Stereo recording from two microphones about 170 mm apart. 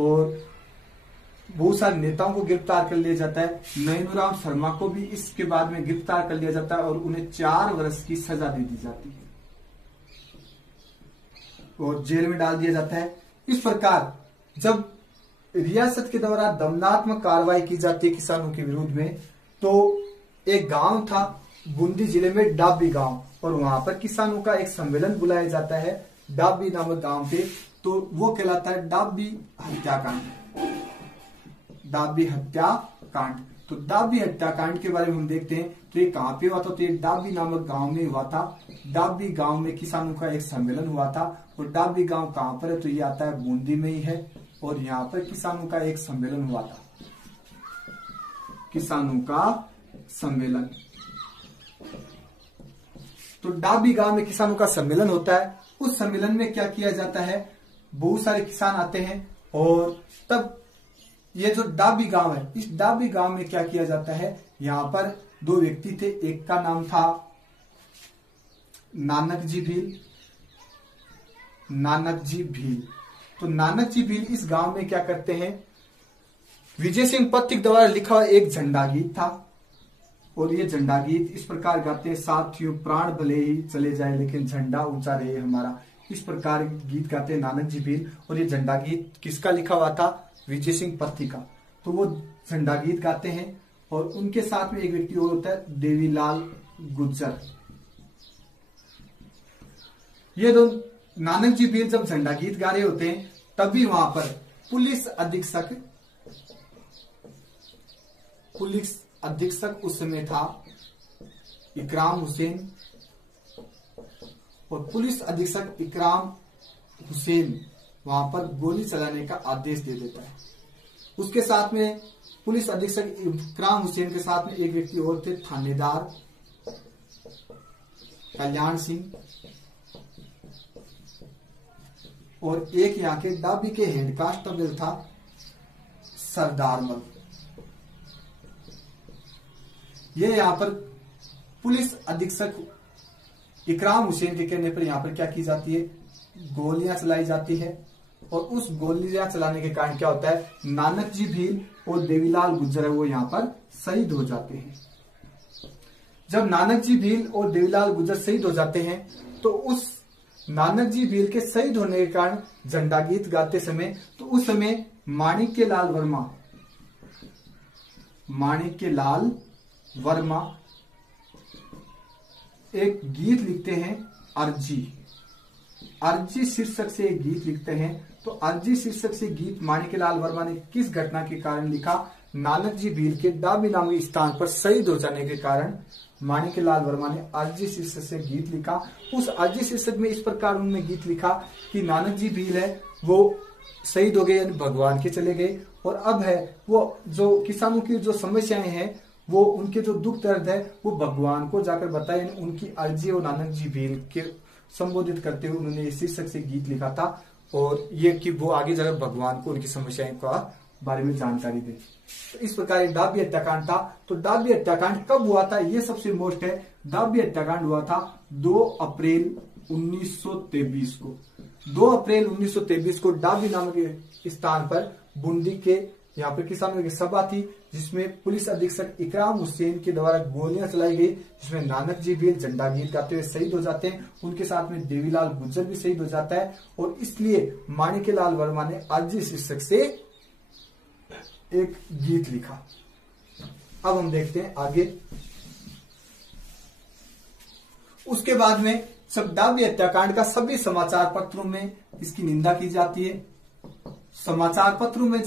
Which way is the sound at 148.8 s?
20° right (ahead or behind).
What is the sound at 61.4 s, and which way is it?
Speech, 20° right (ahead or behind).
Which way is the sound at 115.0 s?
25° right (ahead or behind).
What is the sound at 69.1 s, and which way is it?
Speech, 5° right (ahead or behind).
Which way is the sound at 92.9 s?
Centre (ahead or behind).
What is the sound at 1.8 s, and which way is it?
Speech, 5° right (ahead or behind).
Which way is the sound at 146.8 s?
20° right (ahead or behind).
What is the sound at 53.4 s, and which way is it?
Speech, centre (ahead or behind).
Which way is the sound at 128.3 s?
25° right (ahead or behind).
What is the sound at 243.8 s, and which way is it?
Speech, 10° right (ahead or behind).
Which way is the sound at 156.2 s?
5° right (ahead or behind).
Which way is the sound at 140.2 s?
15° right (ahead or behind).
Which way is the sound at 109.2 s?
25° right (ahead or behind).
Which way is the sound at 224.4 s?
10° right (ahead or behind).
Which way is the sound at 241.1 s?
5° right (ahead or behind).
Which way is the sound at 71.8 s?
10° right (ahead or behind).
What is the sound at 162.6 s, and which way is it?
Speech, 20° right (ahead or behind).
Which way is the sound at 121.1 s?
25° right (ahead or behind).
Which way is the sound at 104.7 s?
25° right (ahead or behind).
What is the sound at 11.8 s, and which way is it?
Speech, centre (ahead or behind).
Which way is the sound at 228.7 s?
10° right (ahead or behind).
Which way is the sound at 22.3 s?
5° right (ahead or behind).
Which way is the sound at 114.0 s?
20° right (ahead or behind).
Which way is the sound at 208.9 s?
5° right (ahead or behind).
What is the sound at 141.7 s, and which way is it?
A man's voice, 20° right (ahead or behind).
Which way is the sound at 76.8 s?
Centre (ahead or behind).